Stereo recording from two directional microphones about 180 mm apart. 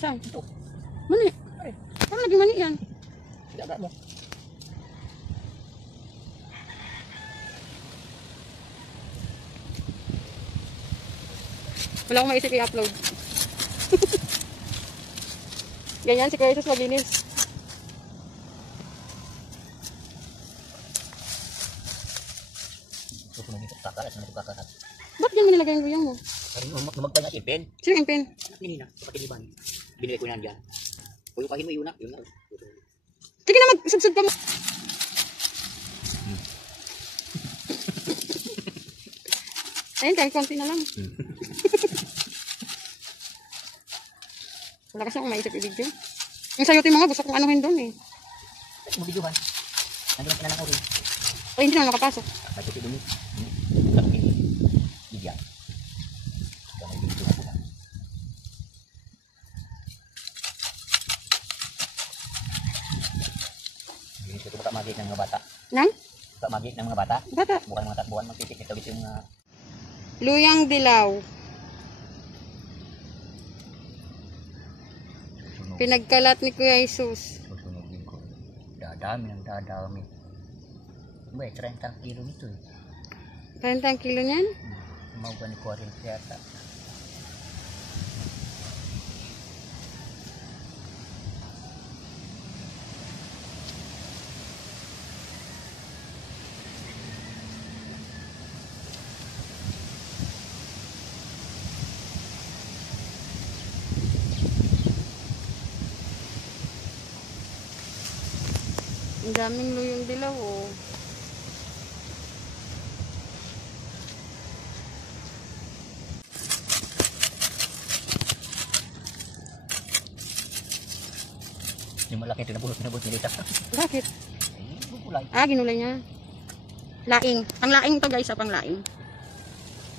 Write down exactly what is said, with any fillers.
Sang, tutup. Mani? Eh, kan lagi manian. Tidak ada dah. Wala akong maisip i-upload. Ganyan si Kuya Jesus maglinis. Ba't yan nilagay yung guyang mo? Lumagpay natin pen. Sino yung pen? Ganina, sa patiliban. Binili ko yan dyan. Uyukahin mo yun na. Yun na. Sige na, magsubsub ka mo. Ayun, kahit konti na lang. Wala kasi akong maisip i-video. Yung sayutin mga gusto kong anuhin doon eh. Kasi mo videohan. Nandun ka na ng uri. O hindi naman makapasok. Sayutin doon eh. Bigyan. Ito may video na po na. Bilis ito baka magigit ng mga bata. Nang? Baka magigit ng mga bata. Bata? Bukan mga takbuhan magtitik. Ito gusto yung mga... Luyang dilaw. Pinagkalat ni Kuya Jesus. Susunugin ko. Dadami ng dadami. Ba, thirty kilo nito eh. thirty kilo niyan? Hmm. Mau ba ni forty yata. Ang daming luyong dilaw oh. Yung malaki ito nabulot nabulot nilita. Bakit? Eh, bubulay. Ah, ginulay niya. Laing. Ang laing to guys, pang laing.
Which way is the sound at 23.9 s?
5° right (ahead or behind).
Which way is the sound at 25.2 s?
25° left (ahead or behind).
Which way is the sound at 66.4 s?
10° left (ahead or behind).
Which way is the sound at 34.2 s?
10° right (ahead or behind).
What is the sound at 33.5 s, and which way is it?
Speech, 5° left (ahead or behind).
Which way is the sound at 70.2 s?
15° left (ahead or behind).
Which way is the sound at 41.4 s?
5° left (ahead or behind).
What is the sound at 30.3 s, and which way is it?
Speech, 25° left (ahead or behind).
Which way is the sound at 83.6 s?
20° left (ahead or behind).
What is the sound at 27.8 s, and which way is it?
Speech, 5° left (ahead or behind).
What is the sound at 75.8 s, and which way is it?
Speech, 15° left (ahead or behind).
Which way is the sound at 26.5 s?
25° right (ahead or behind).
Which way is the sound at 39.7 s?
Centre (ahead or behind).